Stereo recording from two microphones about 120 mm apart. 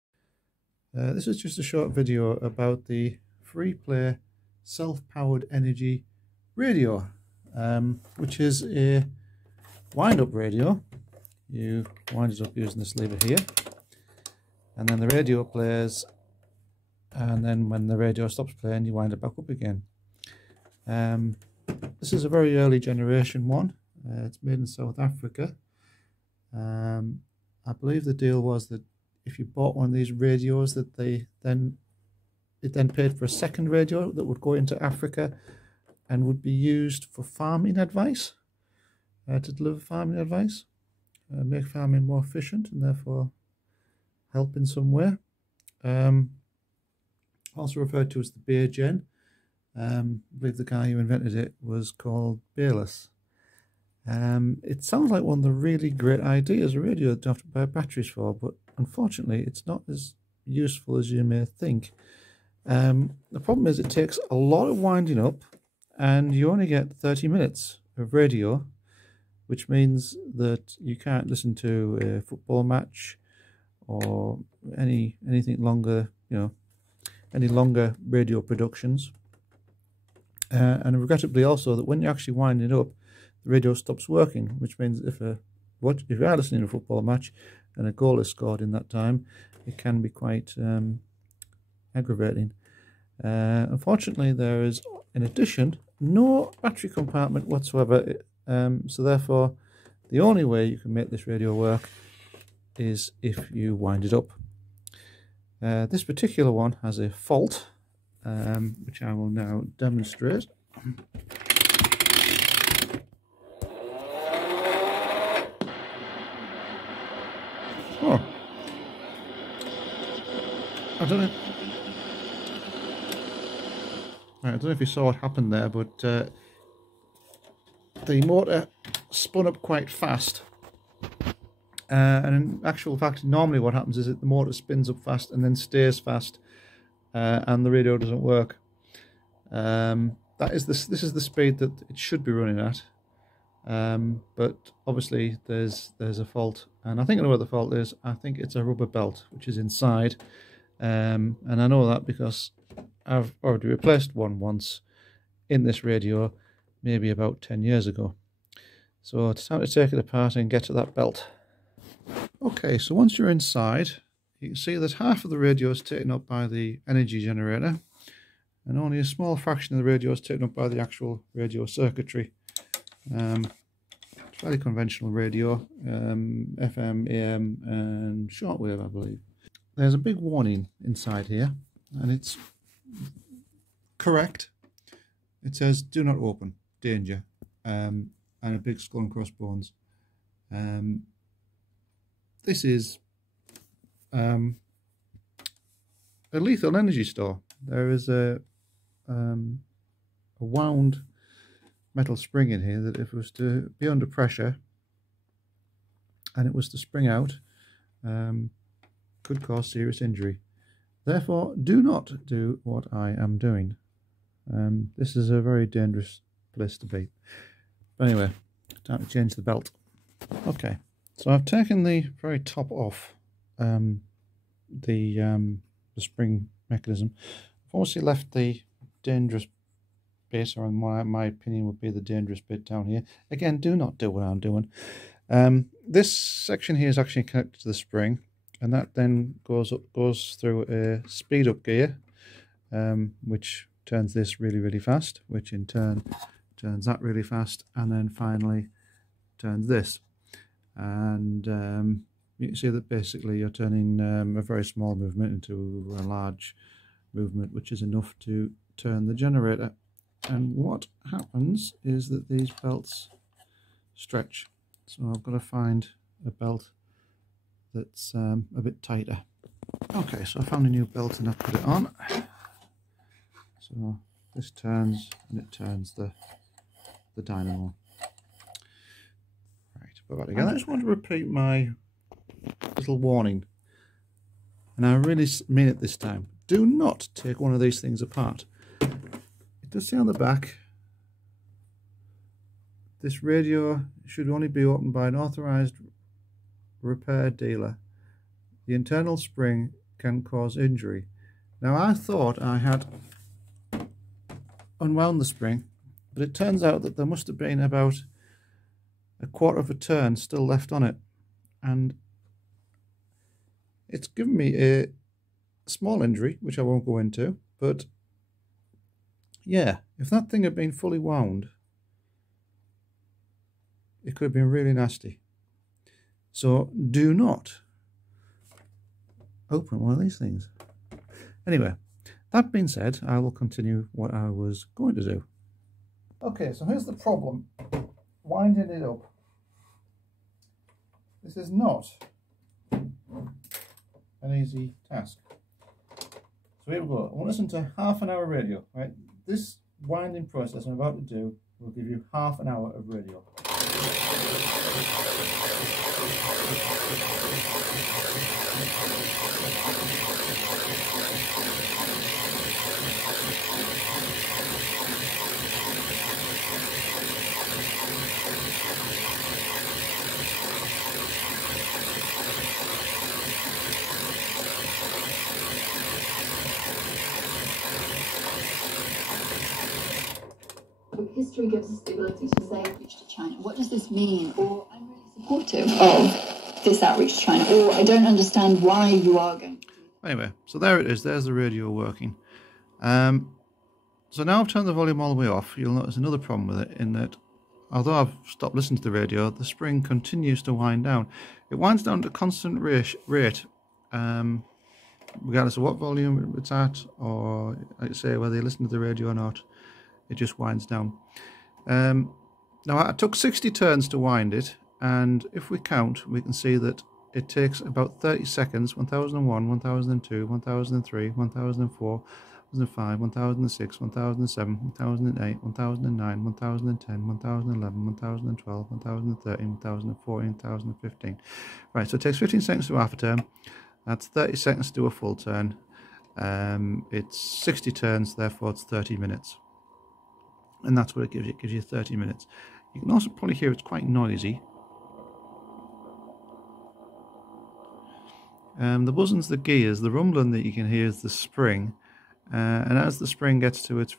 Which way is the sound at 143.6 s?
5° left (ahead or behind).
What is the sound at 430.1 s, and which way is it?
Speech, 25° right (ahead or behind).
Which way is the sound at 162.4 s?
40° right (ahead or behind).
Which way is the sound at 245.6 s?
30° right (ahead or behind).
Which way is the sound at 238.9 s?
Centre (ahead or behind).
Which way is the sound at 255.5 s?
30° right (ahead or behind).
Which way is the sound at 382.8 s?
30° right (ahead or behind).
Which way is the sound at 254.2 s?
25° right (ahead or behind).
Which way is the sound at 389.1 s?
15° right (ahead or behind).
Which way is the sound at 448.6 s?
5° right (ahead or behind).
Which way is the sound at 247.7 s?
45° right (ahead or behind).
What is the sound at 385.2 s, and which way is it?
Speech, 5° right (ahead or behind).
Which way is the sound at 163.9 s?
Centre (ahead or behind).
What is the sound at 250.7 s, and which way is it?
Speech, 45° right (ahead or behind).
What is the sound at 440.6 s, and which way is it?
Speech, 25° right (ahead or behind).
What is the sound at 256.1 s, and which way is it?
Speech, 50° right (ahead or behind).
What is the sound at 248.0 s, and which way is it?
Speech, 30° right (ahead or behind).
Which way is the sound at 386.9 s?
20° right (ahead or behind).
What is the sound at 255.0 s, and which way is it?
Speech, 50° right (ahead or behind).